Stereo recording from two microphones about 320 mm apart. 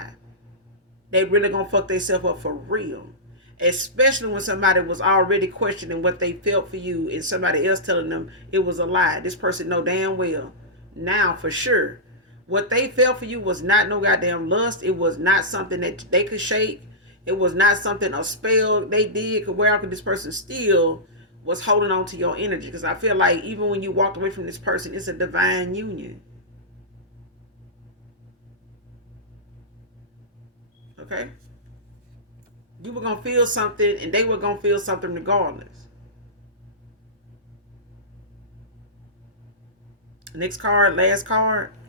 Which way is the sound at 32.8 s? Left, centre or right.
Right.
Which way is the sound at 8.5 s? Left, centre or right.
Right.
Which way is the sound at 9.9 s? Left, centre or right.
Right.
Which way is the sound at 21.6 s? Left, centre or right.
Right.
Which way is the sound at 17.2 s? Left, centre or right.
Right.